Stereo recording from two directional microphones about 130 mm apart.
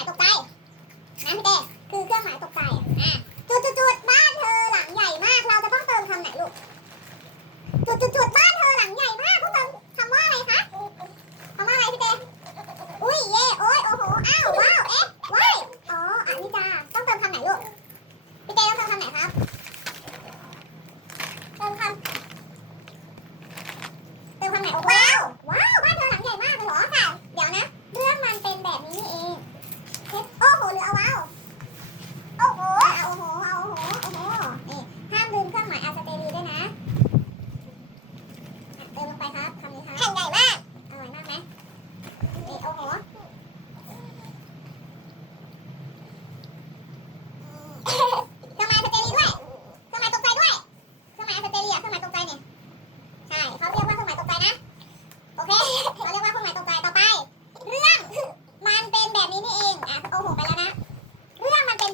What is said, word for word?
ตกใจนะพี่เต้คือเครื่องหมายตกใจอ่ะจุดจุดจุดบ้านเธอหลังใหญ่มากเราจะต้องเติมคำไหนลูกจุดจุดจุดบ้านเธอหลังใหญ่มากต้องเติมคำว่าอะไรคะคำว่าอะไรพี่เต้อุ้ยเย่โอ้ยโอ้โหอ้าวว้าวเอ๊ะว้ายอ๋ออันนี้จ้าต้องเติมคำไหนลูกพี่เต้ต้องเติมคำไหนครับเติมคำเติมคำไหนว้าวว้าวบ้านเธอหลังใหญ่มากเลยเหรอค่ะเดี๋ยวนะเรื่องมันเป็นแบบนี้นี่เองโอ้โหหรือเอาว้าวโอ้โหเอาโอ้โหเอาโอ้โหโอ้โหนี่ห้ามลืมเครื่องหมายอาสเตรีด้วยนะเติมลงไปครับคำนี้ครับแผ่นใหญ่มากอร่อยมากไหมนี่โอ้โหเครื่องหมายอาสเตรีด้วยเครื่องหมายตกใจด้วยเครื่องหมายอาสเตรีอะเครื่องหมายตกใจเนี่ยใช่เขาเรียกว่าเครื่องหมายตกใจนะโอเคเขาเรียกว่าเครื่องหมายตกใจต่อไปเรื่องมันเป็นแบบนี้นี่เองอ่ะโอ้โหไปแล้วนะเรื่องมันเป็น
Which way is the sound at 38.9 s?
50° left (ahead or behind).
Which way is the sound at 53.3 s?
50° left (ahead or behind).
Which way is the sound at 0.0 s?
45° left (ahead or behind).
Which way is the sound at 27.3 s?
45° left (ahead or behind).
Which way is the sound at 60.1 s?
50° left (ahead or behind).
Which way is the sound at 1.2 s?
45° left (ahead or behind).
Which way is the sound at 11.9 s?
50° left (ahead or behind).